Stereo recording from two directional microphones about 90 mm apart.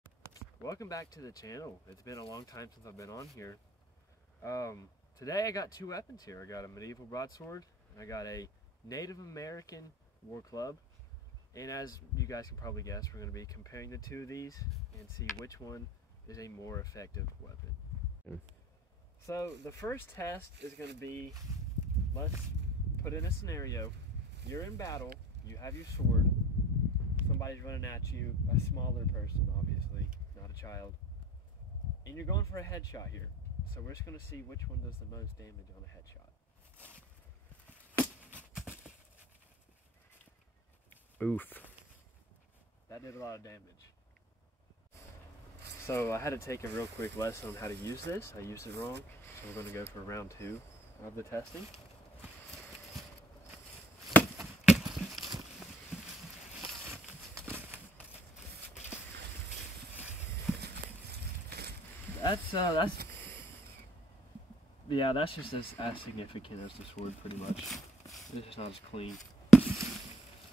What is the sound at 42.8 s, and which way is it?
Speech, 30° left (ahead or behind).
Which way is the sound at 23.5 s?
40° left (ahead or behind).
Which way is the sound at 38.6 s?
10° right (ahead or behind).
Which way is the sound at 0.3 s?
40° left (ahead or behind).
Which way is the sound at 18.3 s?
25° left (ahead or behind).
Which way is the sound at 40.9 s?
20° left (ahead or behind).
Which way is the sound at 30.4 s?
35° left (ahead or behind).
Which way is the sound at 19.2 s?
35° left (ahead or behind).